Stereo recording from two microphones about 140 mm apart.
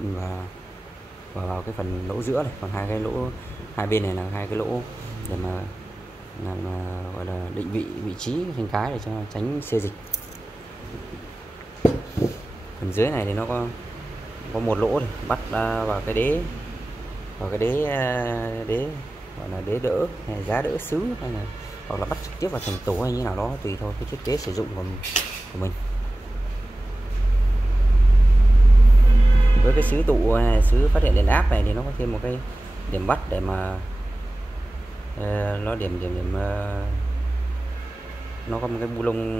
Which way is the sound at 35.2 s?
10° left (ahead or behind).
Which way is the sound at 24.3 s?
25° left (ahead or behind).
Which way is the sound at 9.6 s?
15° left (ahead or behind).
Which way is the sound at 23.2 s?
5° left (ahead or behind).